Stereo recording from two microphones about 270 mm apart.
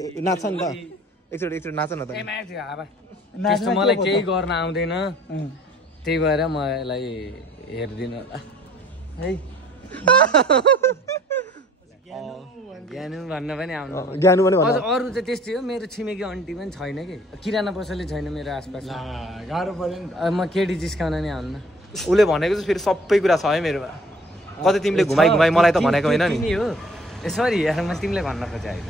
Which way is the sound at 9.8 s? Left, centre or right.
Centre.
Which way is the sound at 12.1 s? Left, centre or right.
Centre.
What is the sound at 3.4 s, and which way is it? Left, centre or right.
Speech, centre.